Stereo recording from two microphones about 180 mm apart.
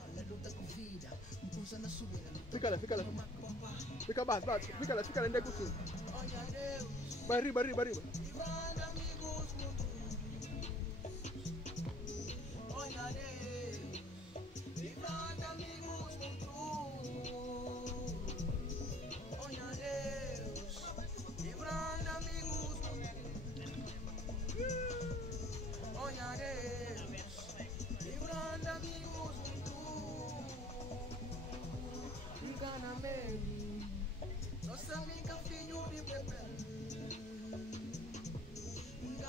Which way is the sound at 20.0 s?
Centre (ahead or behind).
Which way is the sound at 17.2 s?
40° left (ahead or behind).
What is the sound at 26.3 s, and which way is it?
Music, centre (ahead or behind).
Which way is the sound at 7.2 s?
15° left (ahead or behind).